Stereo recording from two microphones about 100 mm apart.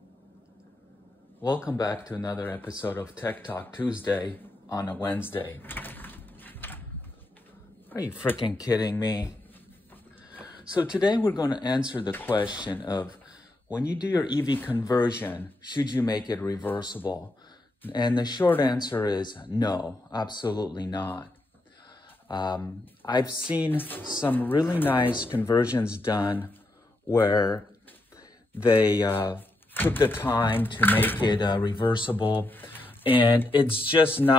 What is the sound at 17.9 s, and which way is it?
Speech, 45° left (ahead or behind).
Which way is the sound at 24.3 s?
20° left (ahead or behind).